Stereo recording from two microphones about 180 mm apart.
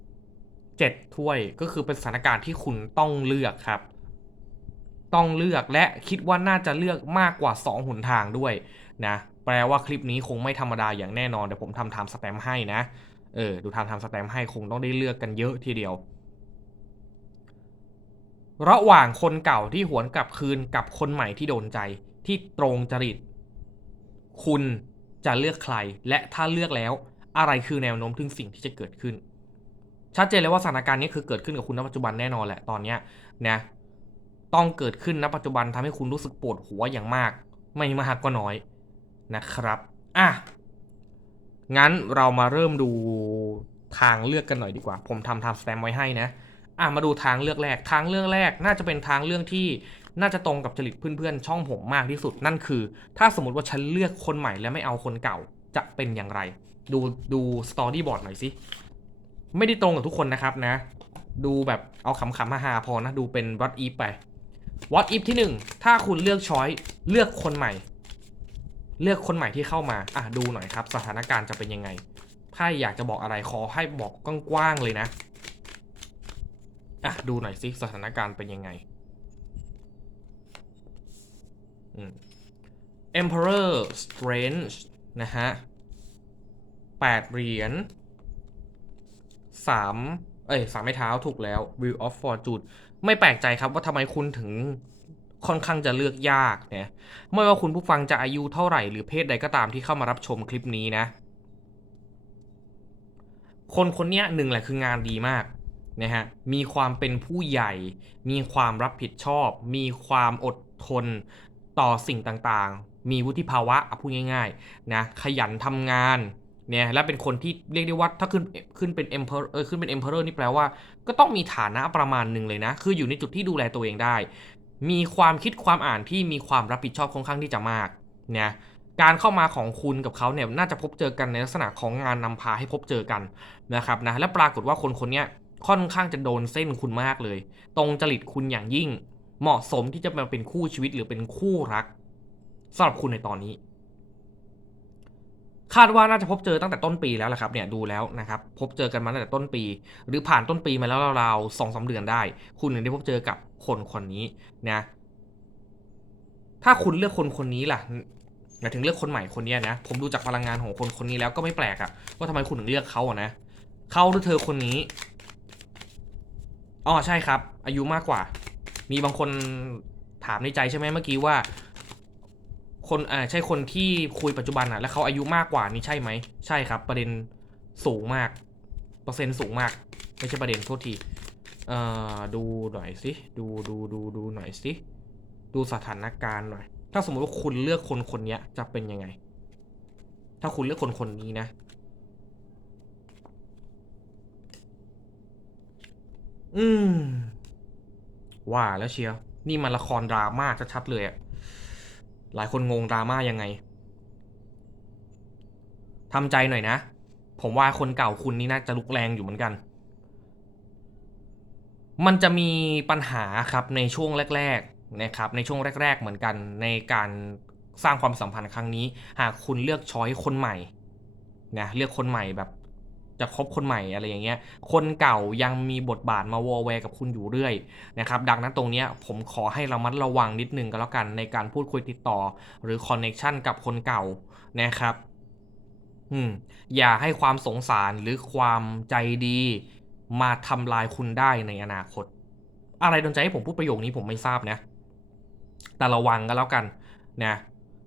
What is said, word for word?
เจ็ดถ้วยก็คือเป็นสถานการณ์ที่คุณต้องเลือกครับต้องเลือกและคิดว่าน่าจะเลือกมากกว่าสองหนทางด้วยนะแปลว่าคลิปนี้คงไม่ธรรมดาอย่างแน่นอนเดี๋ยวผมทำไทม์สแตมป์ให้นะเออดูทำไทม์สแตมป์ให้คงต้องได้เลือกกันเยอะทีเดียวระหว่างคนเก่าที่หวนกลับคืนกับคนใหม่ที่โดนใจที่ตรงจริตคุณจะเลือกใครและถ้าเลือกแล้วอะไรคือแนวโน้มถึงสิ่งที่จะเกิดขึ้นชัดเจนเลยว่าสถานการณ์นี้คือเกิดขึ้นกับคุณณปัจจุบันแน่นอนแหละตอนนี้นะต้องเกิดขึ้นณปัจจุบันทำให้คุณรู้สึกปวดหัวอย่างมากไม่มากก็น้อยนะครับอ่ะงั้นเรามาเริ่มดูทางเลือกกันหน่อยดีกว่าผมทำไทม์สแตมป์ไว้ให้นะอ่ะมาดูทางเลือกแรกทางเลือกแรกน่าจะเป็นทางเลือกที่น่าจะตรงกับจริตเพื่อนๆช่องผมมากที่สุดนั่นคือถ้าสมมติว่าฉันเลือกคนใหม่และไม่เอาคนเก่าจะเป็นอย่างไรดูดูสตอรี่บอร์ดหน่อยสิไม่ได้ตรงกับทุกคนนะครับนะดูแบบเอาขำๆฮาๆพอนะดูเป็น what if ไป what if ที่หนึ่งถ้าคุณเลือกช้อยเลือกคนใหม่เลือกคนใหม่ที่เข้ามาอ่ะดูหน่อยครับสถานการณ์จะเป็นยังไงไพ่อยากจะบอกอะไรขอให้บอกกว้างๆเลยนะอ่ะดูหน่อยสิสถานการณ์เป็นยังไงอืม Emperor Strange นะฮะแปดเหรียญสามเอ้ยสามไม้เท้าถูกแล้ว Wheel of Fortune ไม่แปลกใจครับว่าทำไมคุณถึงค่อนข้างจะเลือกยากเนี่ยไม่ว่าคุณผู้ฟังจะอายุเท่าไหร่หรือเพศใดก็ตามที่เข้ามารับชมคลิปนี้นะคนคนนี้หนึ่งแหละคืองานดีมากนะฮะมีความเป็นผู้ใหญ่มีความรับผิดชอบมีความอดทนต่อสิ่งต่างๆมีวุฒิภาวะพูดง่ายๆนะขยันทำงานเนี่ยและเป็นคนที่เรียกได้ว่าถ้าขึ้นขึ้นเป็น Emperor เออขึ้นเป็น Emperor นี่แปลว่าก็ต้องมีฐานะประมาณหนึ่งเลยนะคืออยู่ในจุดที่ดูแลตัวเองได้มีความคิดความอ่านที่มีความรับผิดชอบค่อนข้างที่จะมากเนี่ยการเข้ามาของคุณกับเขาเนี่ยน่าจะพบเจอกันในลักษณะของงานนำพาให้พบเจอกันนะครับนะและปรากฏว่าคนคนนี้ค่อนข้างจะโดนเส้นคุณมากเลยตรงจริตคุณอย่างยิ่งเหมาะสมที่จะมาเป็นคู่ชีวิตหรือเป็นคู่รักสำหรับคุณในตอนนี้คาดว่าน่าจะพบเจอตั้งแต่ต้นปีแล้วแหละครับเนี่ยดูแล้วนะครับพบเจอกันมาตั้งแต่ต้นปีหรือผ่านต้นปีมาแล้วราวๆสองสามเดือนได้คุณถึงได้พบเจอกับคนคนนี้นะถ้าคุณเลือกคนคนนี้ล่ะหมายถึงเลือกคนใหม่คนนี้นะผมดูจากพลังงานของคนคนนี้แล้วก็ไม่แปลกอะว่าทำไมคุณถึงเลือกเขาอะนะเขาหรือเธอคนนี้อ๋อใช่ครับอายุมากกว่ามีบางคนถามในใจใช่ไหมเมื่อกี้ว่าคนอ่าใช่คนที่คุยปัจจุบันอ่ะแล้วเขาอายุมากกว่านี่ใช่ไหมใช่ครับประเด็นสูงมากเปอร์เซ็นต์สูงมากไม่ใช่ประเด็นโทษทีเอ่อดูหน่อยสิดูดูดูดูหน่อยสิดูสถานการณ์หน่อยถ้าสมมติว่าคุณเลือกคนคนนี้จะเป็นยังไงถ้าคุณเลือกคนคนนี้นะอืมว่าแล้วเชียวนี่มันละครดราม่าชัดๆเลยอะหลายคนงงดราม่ายังไงทำใจหน่อยนะผมว่าคนเก่าคุณนี่น่าจะลุกแรงอยู่เหมือนกันมันจะมีปัญหาครับในช่วงแรกๆนะครับในช่วงแรกๆเหมือนกันในการสร้างความสัมพันธ์ครั้งนี้หากคุณเลือกช้อยคนใหม่นะเลือกคนใหม่แบบจะคบคนใหม่อะไรอย่างเงี้ยคนเก่ายังมีบทบาทมาวอลแวร์กับคุณอยู่เรื่อยนะครับดังนั้นตรงนี้ผมขอให้ระมัดระวังนิดนึงก็แล้วกันในการพูดคุยติดต่อหรือคอนเนคชันกับคนเก่านะครับอืมอย่าให้ความสงสารหรือความใจดีมาทำลายคุณได้ในอนาคตอะไรโดนใจให้ผมพูดประโยคนี้ผมไม่ทราบนะแต่ระวังก็แล้วกันนะ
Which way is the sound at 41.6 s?
5° left (ahead or behind).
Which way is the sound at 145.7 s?
5° left (ahead or behind).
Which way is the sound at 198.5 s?
10° left (ahead or behind).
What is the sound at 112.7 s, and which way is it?
Speech, centre (ahead or behind).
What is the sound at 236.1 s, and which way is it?
Speech, centre (ahead or behind).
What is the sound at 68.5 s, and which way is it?
Speech, centre (ahead or behind).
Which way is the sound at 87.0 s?
Centre (ahead or behind).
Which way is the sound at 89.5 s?
5° left (ahead or behind).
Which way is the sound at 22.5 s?
5° left (ahead or behind).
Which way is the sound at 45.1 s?
10° left (ahead or behind).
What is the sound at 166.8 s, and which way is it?
Speech, centre (ahead or behind).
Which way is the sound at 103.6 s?
5° right (ahead or behind).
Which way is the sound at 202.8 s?
5° left (ahead or behind).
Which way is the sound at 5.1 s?
5° right (ahead or behind).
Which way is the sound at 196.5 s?
Centre (ahead or behind).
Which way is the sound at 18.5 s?
Centre (ahead or behind).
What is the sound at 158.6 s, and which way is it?
Speech, centre (ahead or behind).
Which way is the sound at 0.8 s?
Centre (ahead or behind).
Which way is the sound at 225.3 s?
Centre (ahead or behind).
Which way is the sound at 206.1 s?
Centre (ahead or behind).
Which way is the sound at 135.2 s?
Centre (ahead or behind).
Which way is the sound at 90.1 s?
5° left (ahead or behind).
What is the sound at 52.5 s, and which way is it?
Speech, 10° left (ahead or behind).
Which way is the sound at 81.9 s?
Centre (ahead or behind).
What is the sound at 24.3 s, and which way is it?
Speech, 5° left (ahead or behind).